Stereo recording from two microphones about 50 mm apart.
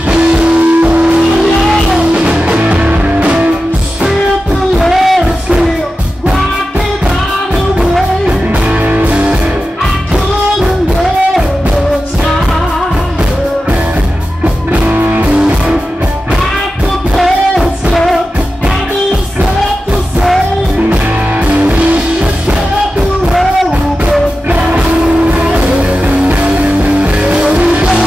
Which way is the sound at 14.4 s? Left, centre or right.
Right.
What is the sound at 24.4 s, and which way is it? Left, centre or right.
Music, right.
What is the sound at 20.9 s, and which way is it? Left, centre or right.
Music, right.